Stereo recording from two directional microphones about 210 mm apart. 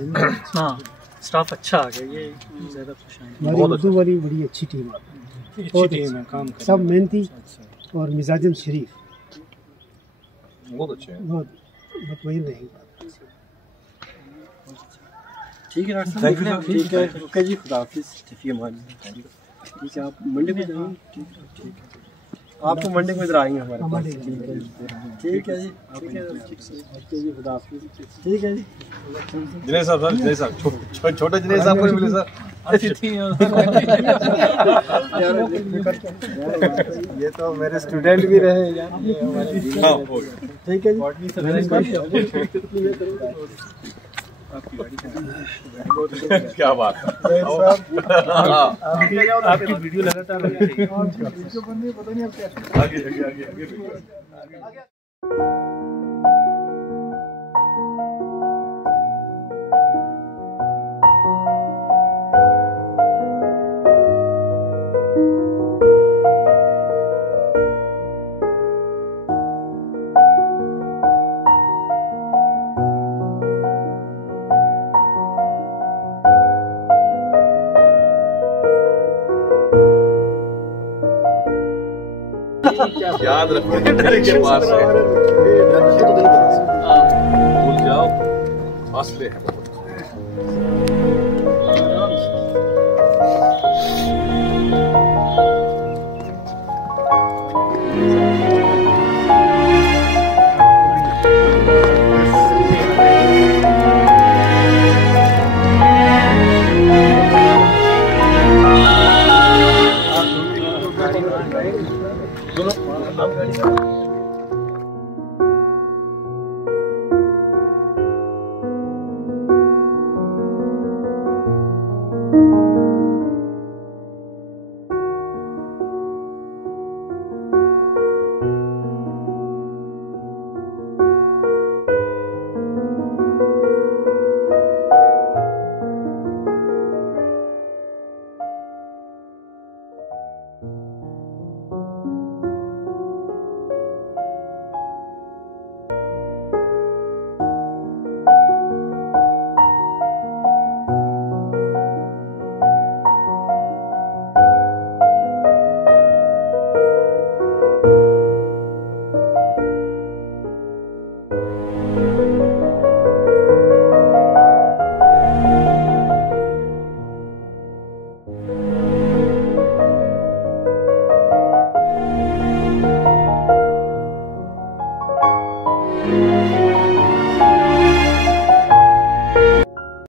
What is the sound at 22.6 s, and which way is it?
A man's voice, 5° right (ahead or behind).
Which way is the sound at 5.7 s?
30° right (ahead or behind).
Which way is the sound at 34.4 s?
10° left (ahead or behind).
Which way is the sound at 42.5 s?
10° right (ahead or behind).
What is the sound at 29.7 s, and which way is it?
A man's voice, centre (ahead or behind).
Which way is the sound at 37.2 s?
Centre (ahead or behind).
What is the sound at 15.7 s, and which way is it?
Speech, 10° left (ahead or behind).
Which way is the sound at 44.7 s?
10° left (ahead or behind).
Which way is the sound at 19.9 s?
Centre (ahead or behind).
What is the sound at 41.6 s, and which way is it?
Speech, 25° left (ahead or behind).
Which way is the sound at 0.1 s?
Centre (ahead or behind).